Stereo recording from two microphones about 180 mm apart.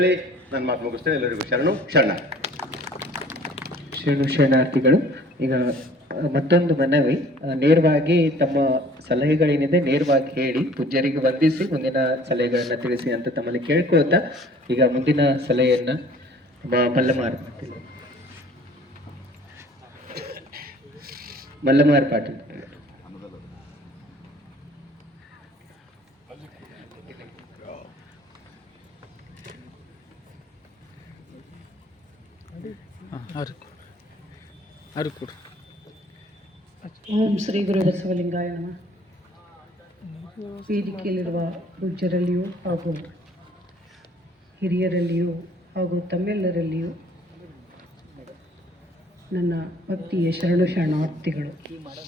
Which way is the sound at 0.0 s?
65° right (ahead or behind).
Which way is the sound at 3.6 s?
65° right (ahead or behind).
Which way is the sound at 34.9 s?
20° left (ahead or behind).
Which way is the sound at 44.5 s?
70° right (ahead or behind).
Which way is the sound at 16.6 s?
60° right (ahead or behind).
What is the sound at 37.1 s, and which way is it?
A woman's voice, 40° right (ahead or behind).